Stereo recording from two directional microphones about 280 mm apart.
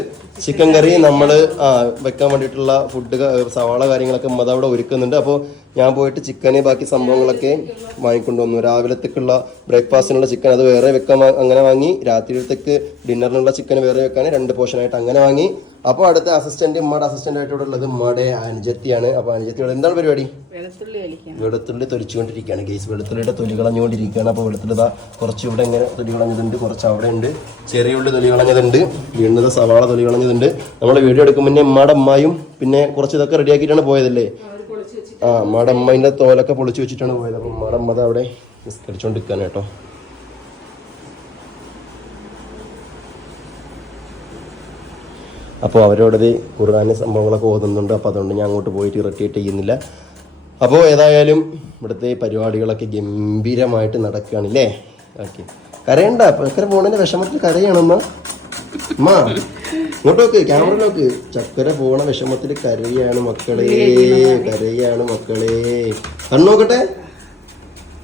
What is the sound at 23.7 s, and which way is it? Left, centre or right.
Speech, centre.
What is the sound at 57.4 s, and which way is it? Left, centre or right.
A man's voice, centre.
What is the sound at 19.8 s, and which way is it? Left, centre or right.
Speech, centre.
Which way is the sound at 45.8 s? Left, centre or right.
Centre.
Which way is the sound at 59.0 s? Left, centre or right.
Centre.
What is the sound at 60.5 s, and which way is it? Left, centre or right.
Speech, centre.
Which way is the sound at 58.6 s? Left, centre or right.
Centre.